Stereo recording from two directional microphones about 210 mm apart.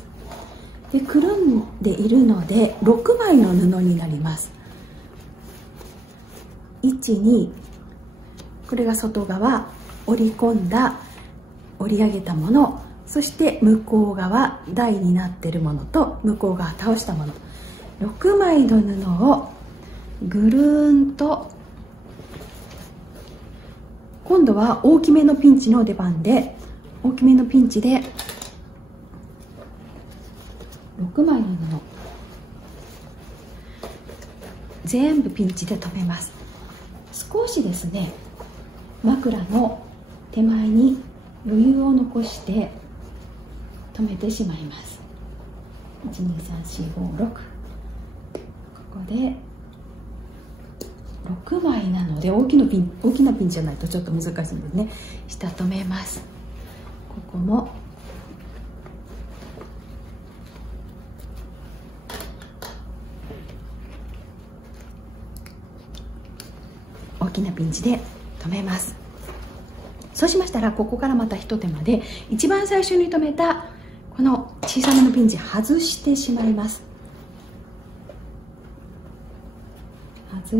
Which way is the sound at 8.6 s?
15° right (ahead or behind).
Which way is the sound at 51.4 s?
25° right (ahead or behind).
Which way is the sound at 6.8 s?
10° right (ahead or behind).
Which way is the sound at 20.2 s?
Centre (ahead or behind).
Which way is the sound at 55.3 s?
Centre (ahead or behind).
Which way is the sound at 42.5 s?
25° right (ahead or behind).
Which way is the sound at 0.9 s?
15° right (ahead or behind).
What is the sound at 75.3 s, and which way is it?
A woman's voice, 10° right (ahead or behind).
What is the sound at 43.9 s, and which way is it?
Speech, 25° right (ahead or behind).